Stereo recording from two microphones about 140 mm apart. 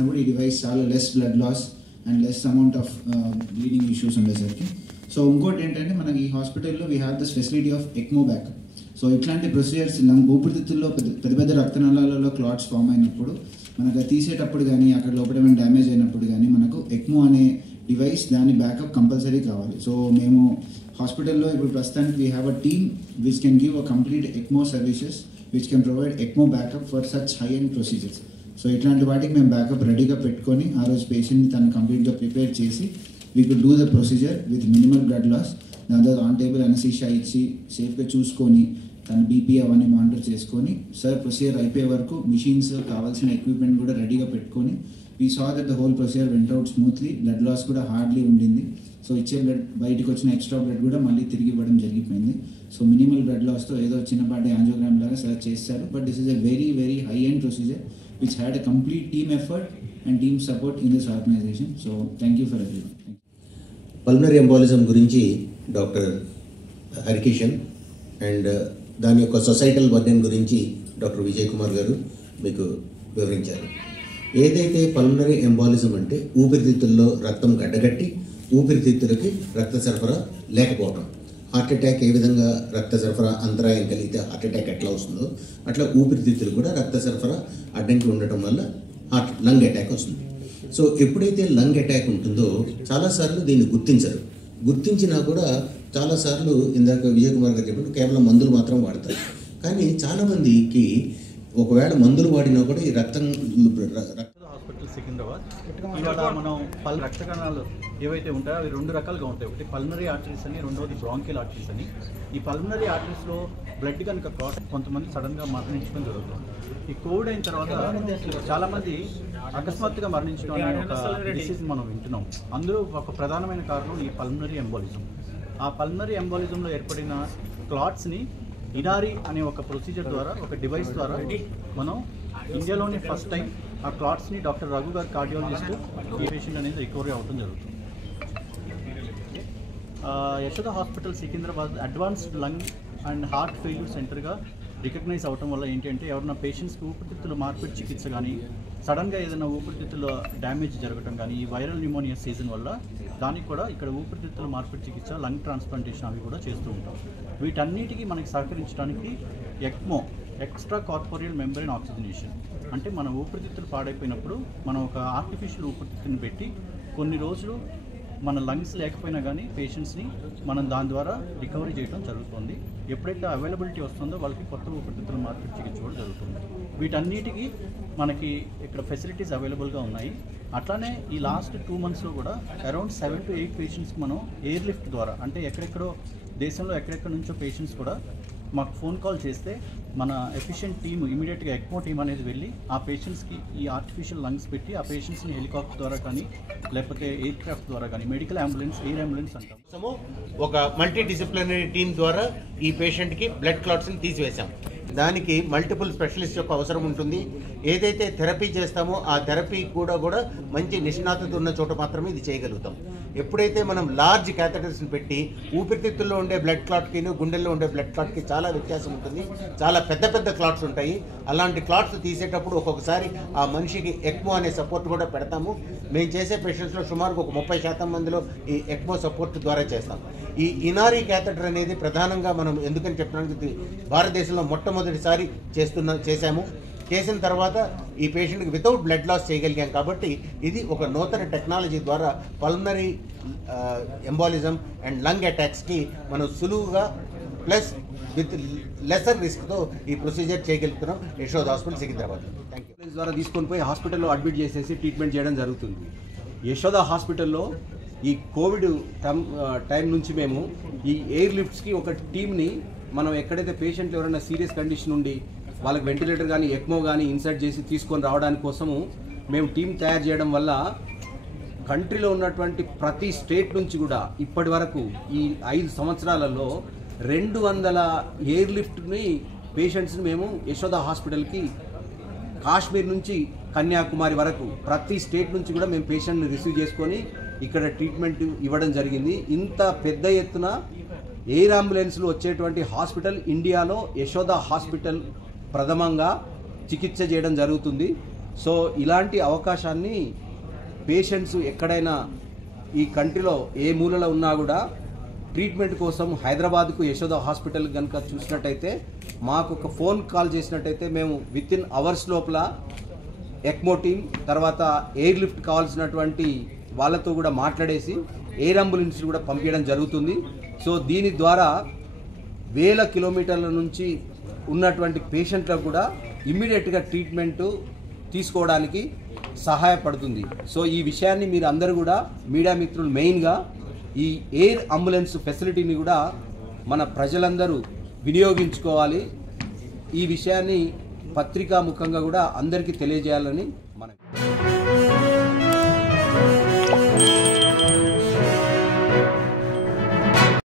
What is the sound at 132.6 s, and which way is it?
Speech, 25° right (ahead or behind).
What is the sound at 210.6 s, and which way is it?
A man's voice, 20° right (ahead or behind).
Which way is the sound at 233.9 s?
20° right (ahead or behind).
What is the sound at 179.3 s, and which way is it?
Speech, 30° right (ahead or behind).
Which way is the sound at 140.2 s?
30° right (ahead or behind).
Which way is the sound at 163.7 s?
30° right (ahead or behind).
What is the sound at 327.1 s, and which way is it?
A man's voice, 30° right (ahead or behind).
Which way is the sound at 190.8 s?
30° right (ahead or behind).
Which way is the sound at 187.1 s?
30° right (ahead or behind).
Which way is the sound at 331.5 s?
20° right (ahead or behind).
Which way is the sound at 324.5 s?
25° right (ahead or behind).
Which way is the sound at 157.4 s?
25° right (ahead or behind).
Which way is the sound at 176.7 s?
30° right (ahead or behind).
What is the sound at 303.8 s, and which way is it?
A man's voice, 25° right (ahead or behind).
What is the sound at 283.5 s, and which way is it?
Speech, 25° right (ahead or behind).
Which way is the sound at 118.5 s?
20° right (ahead or behind).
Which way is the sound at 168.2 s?
25° right (ahead or behind).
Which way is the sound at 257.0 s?
15° right (ahead or behind).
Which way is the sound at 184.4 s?
25° right (ahead or behind).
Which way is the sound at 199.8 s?
15° right (ahead or behind).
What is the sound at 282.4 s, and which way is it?
A man's voice, 40° right (ahead or behind).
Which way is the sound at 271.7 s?
30° right (ahead or behind).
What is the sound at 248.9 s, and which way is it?
A man's voice, 20° right (ahead or behind).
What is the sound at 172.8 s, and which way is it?
Speech, 30° right (ahead or behind).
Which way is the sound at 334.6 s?
20° right (ahead or behind).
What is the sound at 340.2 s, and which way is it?
A man's voice, 40° right (ahead or behind).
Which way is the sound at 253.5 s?
20° right (ahead or behind).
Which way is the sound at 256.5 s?
20° right (ahead or behind).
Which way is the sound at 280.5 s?
40° right (ahead or behind).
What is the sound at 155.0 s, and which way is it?
Speech, 30° right (ahead or behind).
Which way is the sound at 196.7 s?
30° right (ahead or behind).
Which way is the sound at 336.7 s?
35° right (ahead or behind).